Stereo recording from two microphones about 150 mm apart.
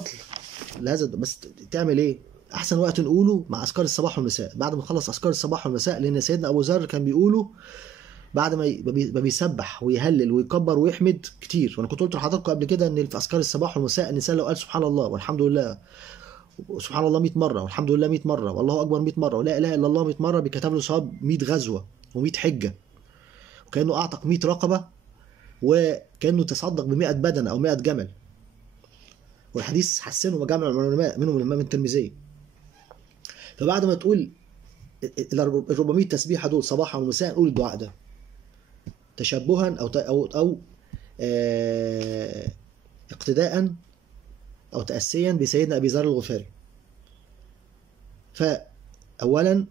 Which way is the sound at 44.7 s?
10° right (ahead or behind).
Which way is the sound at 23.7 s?
10° right (ahead or behind).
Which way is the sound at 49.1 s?
10° right (ahead or behind).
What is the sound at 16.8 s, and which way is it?
Speech, 20° right (ahead or behind).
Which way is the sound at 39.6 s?
10° right (ahead or behind).